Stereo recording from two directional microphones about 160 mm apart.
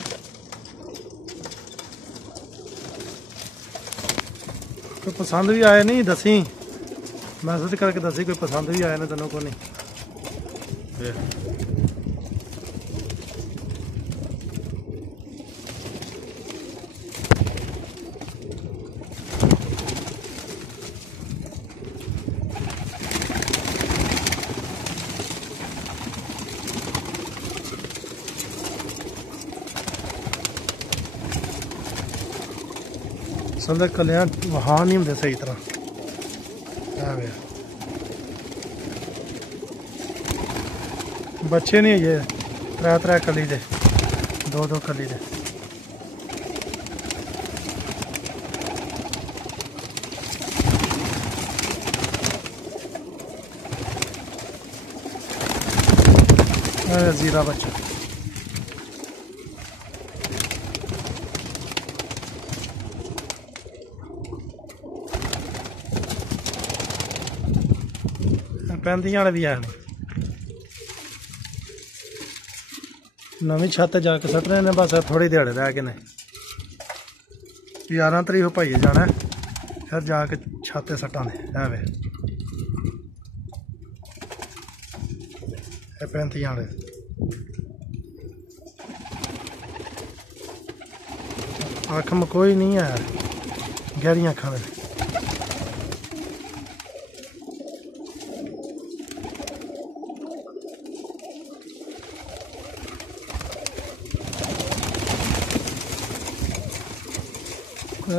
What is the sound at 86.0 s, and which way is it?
Speech, 5° left (ahead or behind).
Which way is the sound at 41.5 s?
10° left (ahead or behind).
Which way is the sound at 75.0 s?
20° left (ahead or behind).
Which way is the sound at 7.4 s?
5° left (ahead or behind).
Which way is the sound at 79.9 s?
15° left (ahead or behind).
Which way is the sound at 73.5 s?
25° left (ahead or behind).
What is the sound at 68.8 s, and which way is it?
Speech, 5° left (ahead or behind).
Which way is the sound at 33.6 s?
20° left (ahead or behind).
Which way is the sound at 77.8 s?
10° left (ahead or behind).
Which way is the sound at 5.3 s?
5° left (ahead or behind).